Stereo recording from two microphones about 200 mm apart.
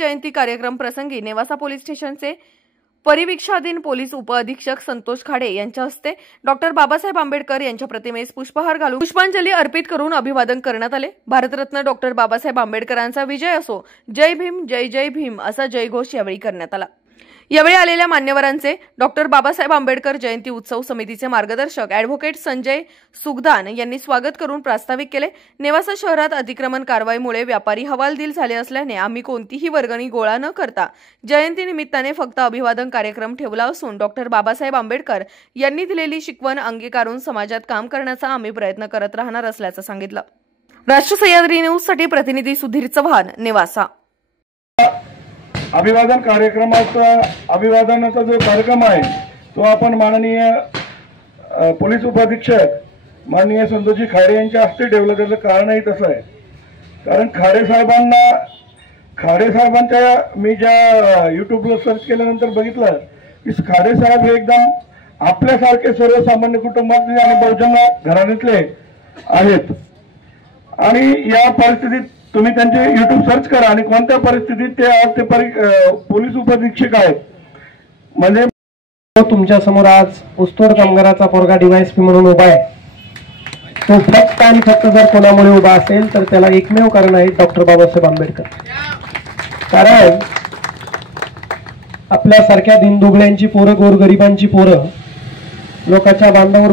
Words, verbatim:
जयंती कार्यक्रम प्रसंगी नेवासा पोलीस स्टेशनचे परिवीक्षाधीन पोलीस उपअधीक्षक संतोष खाडे यांच्या हस्ते डॉक्टर बाबासाहेब आंबेडकर यांच्या प्रतिमेस पुष्पहार घालून पुष्पांजली अर्पित करून अभिवादन करण्यात आले। भारतरत्न डॉक्टर बाबासाहेब आंबेडकरांचा विजय असो, जय भीम, जय जय भीम असा जयघोष यावेळी करण्यात आला। यावेळी आलेल्या मान्यवरांचे डॉक्टर बाबासाहेब आंबेडकर जयंती उत्सव समितीचे मार्गदर्शक ॲडव्होकेट संजय सुगदान यांनी स्वागत करून प्रास्ताविक केले। नेवासा शहरात अतिक्रमण कारवाईमुळे व्यापारी हवालदिल झाले असल्याने आम्ही कोणतीही वर्गणी गोळा न करता जयंती निमित्ताने फक्त अभिवादन कार्यक्रम ठेवला असून डॉक्टर बाबासाहेब आंबेडकर यांनी दिलेली शिकवण अंगीकारून समाजात काम करण्याचा आम्ही प्रयत्न करत राहणार असल्याचं सांगितलं। राष्ट्र सह्याद्री न्यूज साठी प्रतिनिधी सुधीर चव्हाण, नेवासा। अभिवादन कार्यक्रमाचा अभिवादनाचा जो कार्यक्रम आहे तो आपण माननीय पोलीस उपाधीक्षक माननीय संतोषजी खाडे यांच्या हस्ते ठेवला। त्याचं कारणही तसं आहे, कारण खाडे साहेबांना खाडे साहेबांच्या मी ज्या यूट्यूबला सर्च केल्यानंतर बघितलं की खाडे साहेब हे एकदम आपल्यासारखे सर्वसामान्य कुटुंबातले आणि बहुजन घराण्यातले आहेत आणि या परिस्थितीत तुम्ही त्यांचे यूट्यूब सर्च करा आणि कोणत्या परिस्थितीत ते आज ते पोलीस उपअधीक्षक आहेत। म्हणजे तुमच्या समोर आज ऊसतोड कामगाराचा पोरगा डीवायएसपी म्हणून उभा आहे। तो फक्त आणि फक्त जर कोणामुळे उभा असेल तर त्याला एकमेव कारण आहे डॉक्टर बाबासाहेब आंबेडकर। कारण आपल्यासारख्या दिनदुबळ्यांची पोरं, गोरगरिबांची पोरं लोकांच्या बांधावर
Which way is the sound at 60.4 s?
55° left (ahead or behind).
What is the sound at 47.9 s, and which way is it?
A man's voice, 55° left (ahead or behind).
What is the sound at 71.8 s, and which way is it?
Speech, 60° left (ahead or behind).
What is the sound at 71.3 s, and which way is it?
A man's voice, 45° left (ahead or behind).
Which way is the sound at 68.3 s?
65° left (ahead or behind).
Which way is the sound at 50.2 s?
70° left (ahead or behind).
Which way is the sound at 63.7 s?
45° left (ahead or behind).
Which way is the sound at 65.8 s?
55° left (ahead or behind).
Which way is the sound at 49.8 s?
50° left (ahead or behind).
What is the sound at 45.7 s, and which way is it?
A man's voice, 55° left (ahead or behind).